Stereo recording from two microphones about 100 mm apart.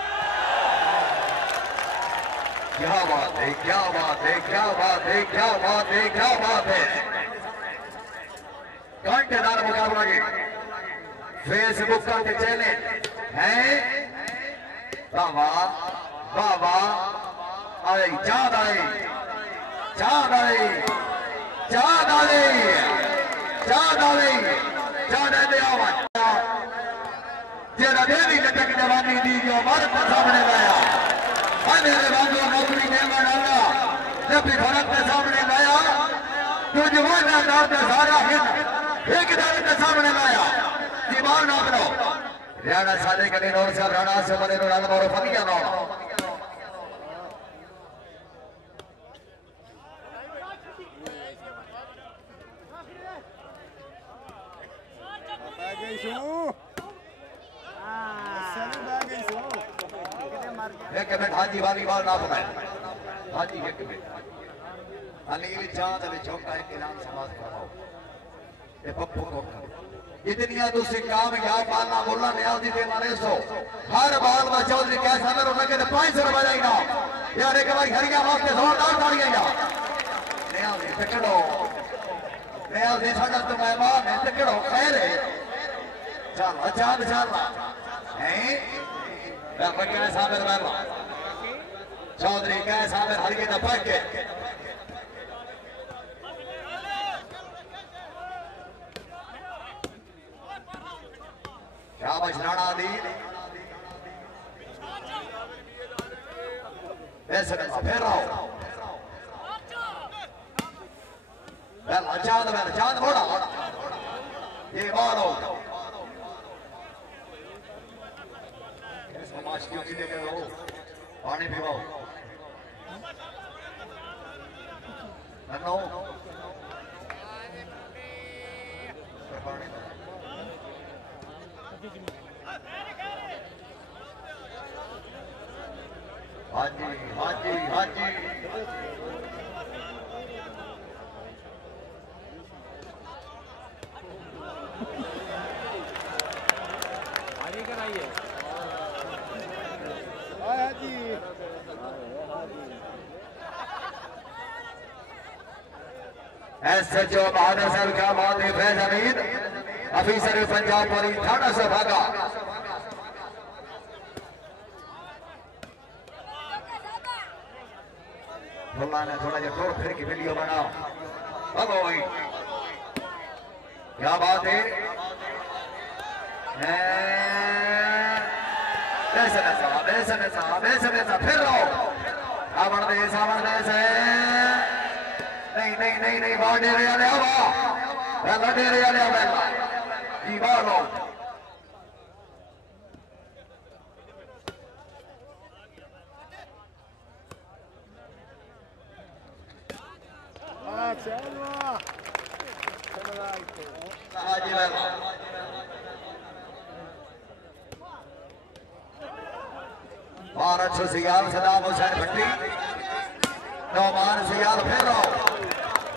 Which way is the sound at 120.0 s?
25° left (ahead or behind).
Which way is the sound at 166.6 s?
25° left (ahead or behind).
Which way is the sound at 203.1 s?
45° right (ahead or behind).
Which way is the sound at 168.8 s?
25° left (ahead or behind).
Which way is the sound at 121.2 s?
25° left (ahead or behind).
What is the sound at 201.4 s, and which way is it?
Run, 15° right (ahead or behind).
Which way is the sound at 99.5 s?
5° left (ahead or behind).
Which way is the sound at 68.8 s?
25° left (ahead or behind).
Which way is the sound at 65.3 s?
25° left (ahead or behind).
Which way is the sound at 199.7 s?
5° left (ahead or behind).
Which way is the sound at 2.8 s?
25° left (ahead or behind).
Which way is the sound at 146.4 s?
50° left (ahead or behind).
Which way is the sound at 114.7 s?
25° left (ahead or behind).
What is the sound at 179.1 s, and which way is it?
A man's voice, 20° left (ahead or behind).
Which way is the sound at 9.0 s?
20° left (ahead or behind).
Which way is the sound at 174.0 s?
20° left (ahead or behind).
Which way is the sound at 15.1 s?
20° left (ahead or behind).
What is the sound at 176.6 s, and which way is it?
Cattle, 20° left (ahead or behind).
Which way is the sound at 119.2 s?
25° left (ahead or behind).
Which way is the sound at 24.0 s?
25° left (ahead or behind).